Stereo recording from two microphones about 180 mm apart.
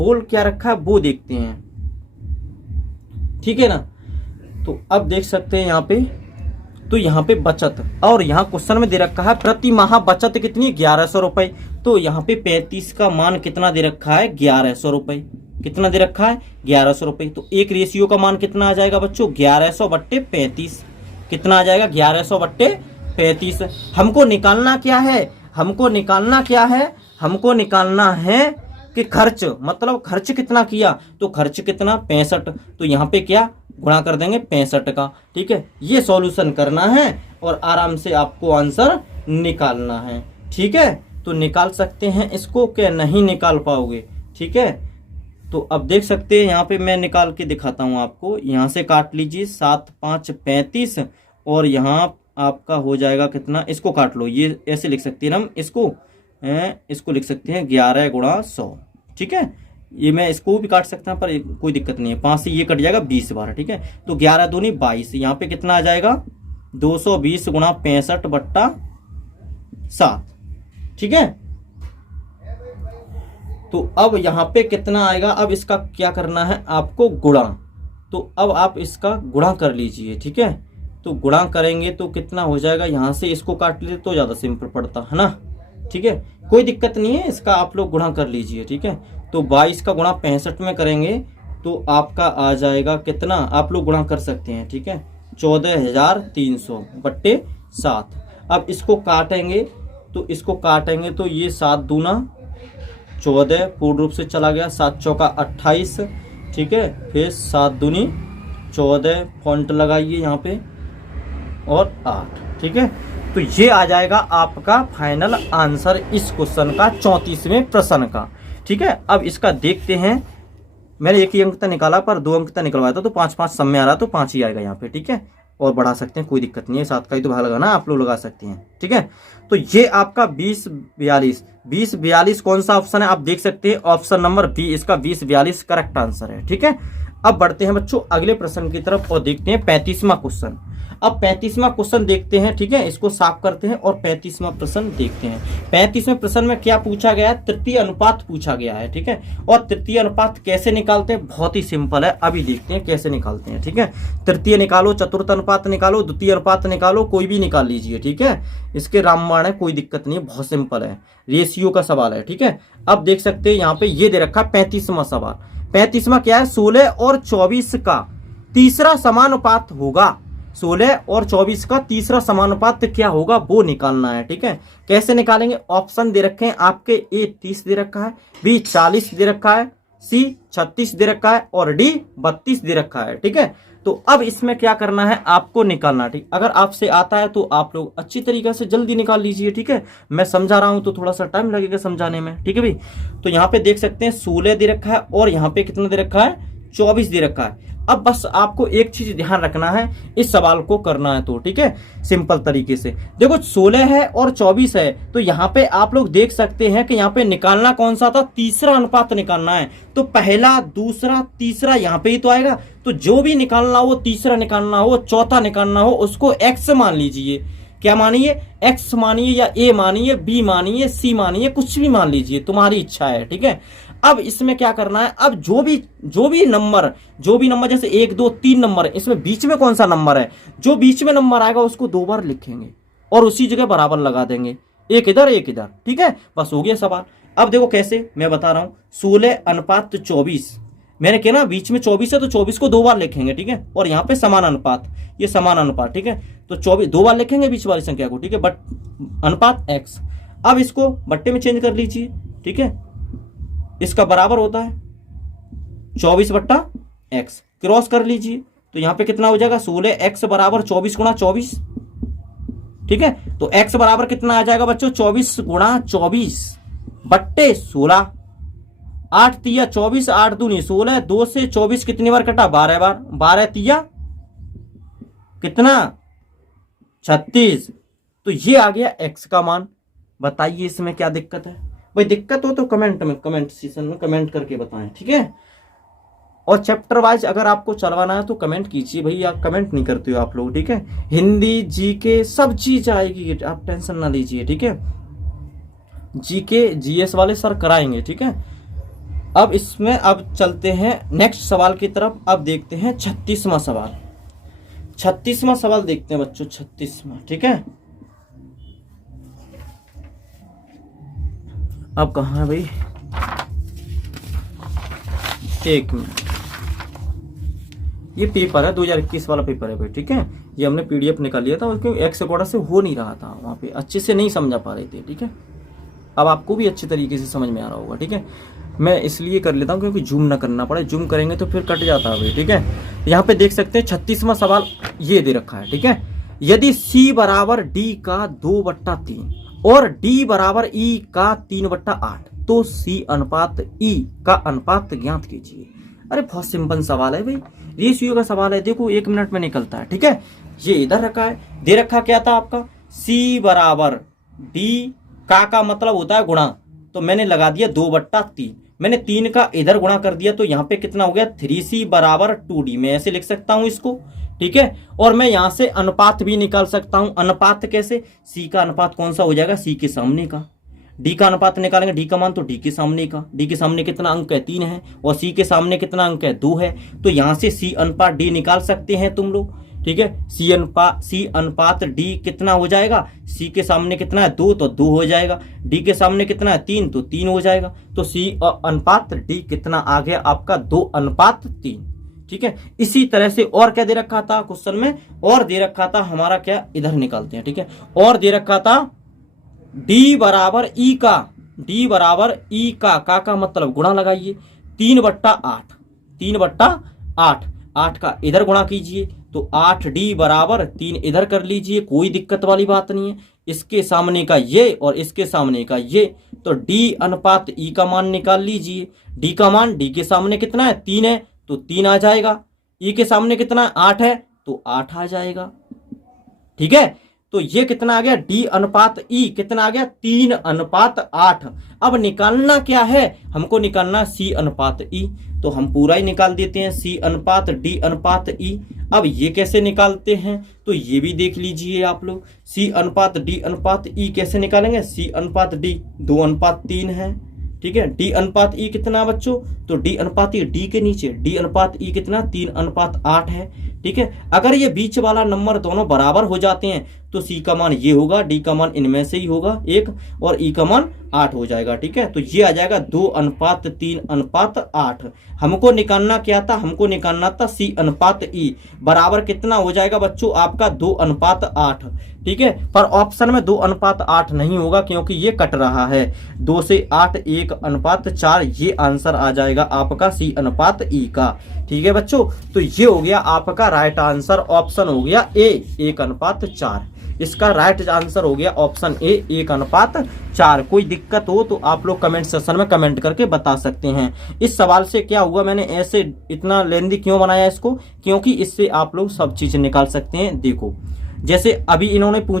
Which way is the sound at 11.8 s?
30° left (ahead or behind).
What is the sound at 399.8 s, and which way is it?
Speech, 35° left (ahead or behind).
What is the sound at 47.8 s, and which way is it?
Speech, 45° left (ahead or behind).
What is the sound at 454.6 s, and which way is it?
Speech, 35° left (ahead or behind).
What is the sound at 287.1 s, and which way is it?
Speech, 20° left (ahead or behind).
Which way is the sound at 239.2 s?
45° left (ahead or behind).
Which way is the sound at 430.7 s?
25° left (ahead or behind).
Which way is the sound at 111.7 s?
25° left (ahead or behind).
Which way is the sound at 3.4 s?
35° left (ahead or behind).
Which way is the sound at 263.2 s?
35° left (ahead or behind).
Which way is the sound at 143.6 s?
25° left (ahead or behind).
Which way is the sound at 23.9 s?
40° left (ahead or behind).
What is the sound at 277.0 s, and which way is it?
Speech, 30° left (ahead or behind).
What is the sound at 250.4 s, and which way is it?
Speech, 40° left (ahead or behind).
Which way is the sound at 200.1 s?
30° left (ahead or behind).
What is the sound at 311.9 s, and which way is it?
Speech, 10° left (ahead or behind).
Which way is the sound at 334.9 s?
20° left (ahead or behind).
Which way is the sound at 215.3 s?
30° left (ahead or behind).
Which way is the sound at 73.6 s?
40° left (ahead or behind).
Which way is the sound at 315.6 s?
5° right (ahead or behind).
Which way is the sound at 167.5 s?
15° left (ahead or behind).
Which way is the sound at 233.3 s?
35° left (ahead or behind).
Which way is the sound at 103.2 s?
35° left (ahead or behind).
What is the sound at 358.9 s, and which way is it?
Speech, 45° left (ahead or behind).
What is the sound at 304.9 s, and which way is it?
Speech, 45° left (ahead or behind).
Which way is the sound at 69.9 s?
45° left (ahead or behind).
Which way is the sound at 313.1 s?
5° right (ahead or behind).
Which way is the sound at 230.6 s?
45° left (ahead or behind).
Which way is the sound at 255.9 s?
40° left (ahead or behind).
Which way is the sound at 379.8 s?
30° left (ahead or behind).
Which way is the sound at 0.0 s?
25° left (ahead or behind).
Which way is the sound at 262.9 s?
35° left (ahead or behind).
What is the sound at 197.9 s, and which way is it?
Speech, 30° left (ahead or behind).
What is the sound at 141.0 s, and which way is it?
Speech, 35° left (ahead or behind).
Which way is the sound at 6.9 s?
35° left (ahead or behind).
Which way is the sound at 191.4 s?
15° left (ahead or behind).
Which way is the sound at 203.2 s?
35° left (ahead or behind).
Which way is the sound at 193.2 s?
40° left (ahead or behind).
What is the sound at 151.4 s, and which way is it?
Speech, 5° left (ahead or behind).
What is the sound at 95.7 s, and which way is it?
Speech, 35° left (ahead or behind).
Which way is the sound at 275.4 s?
25° left (ahead or behind).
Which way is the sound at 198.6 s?
10° left (ahead or behind).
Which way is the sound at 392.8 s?
10° left (ahead or behind).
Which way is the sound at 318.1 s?
20° left (ahead or behind).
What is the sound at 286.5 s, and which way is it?
Speech, 20° left (ahead or behind).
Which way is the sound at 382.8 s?
45° left (ahead or behind).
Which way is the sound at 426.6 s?
30° left (ahead or behind).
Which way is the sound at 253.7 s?
40° left (ahead or behind).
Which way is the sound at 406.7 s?
30° left (ahead or behind).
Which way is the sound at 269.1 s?
30° left (ahead or behind).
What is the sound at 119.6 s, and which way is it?
Speech, 10° left (ahead or behind).